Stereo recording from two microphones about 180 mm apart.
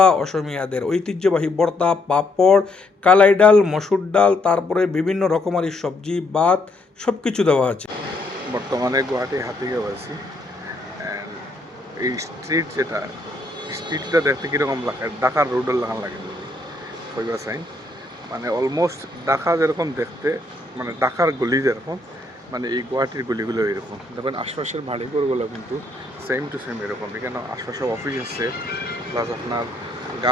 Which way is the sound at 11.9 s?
15° right (ahead or behind).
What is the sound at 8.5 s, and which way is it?
Speech, 20° right (ahead or behind).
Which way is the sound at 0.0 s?
5° left (ahead or behind).